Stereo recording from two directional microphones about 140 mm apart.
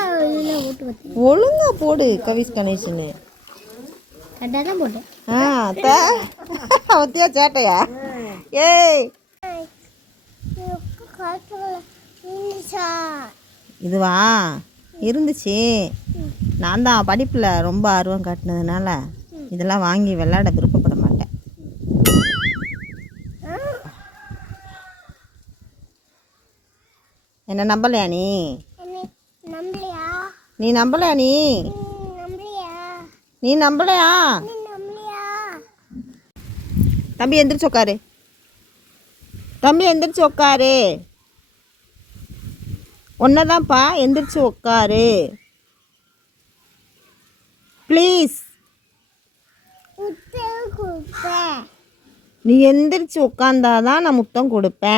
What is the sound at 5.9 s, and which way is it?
A child's voice, 30° right (ahead or behind).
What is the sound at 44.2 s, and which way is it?
Speech, 20° right (ahead or behind).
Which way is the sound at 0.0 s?
20° right (ahead or behind).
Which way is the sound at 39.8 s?
50° right (ahead or behind).